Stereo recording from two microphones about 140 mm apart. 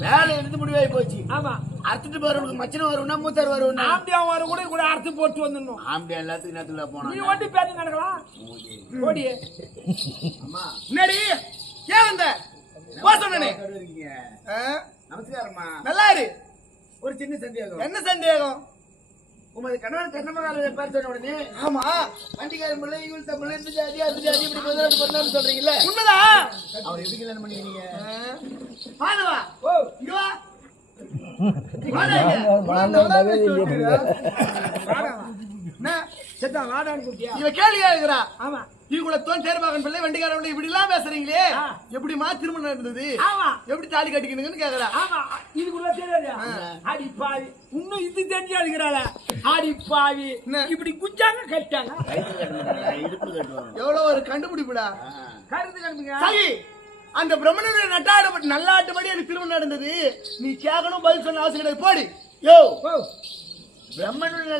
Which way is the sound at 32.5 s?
45° left (ahead or behind).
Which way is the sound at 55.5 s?
Centre (ahead or behind).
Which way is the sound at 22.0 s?
5° left (ahead or behind).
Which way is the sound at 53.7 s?
10° right (ahead or behind).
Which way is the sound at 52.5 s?
60° left (ahead or behind).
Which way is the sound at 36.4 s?
10° left (ahead or behind).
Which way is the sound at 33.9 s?
60° left (ahead or behind).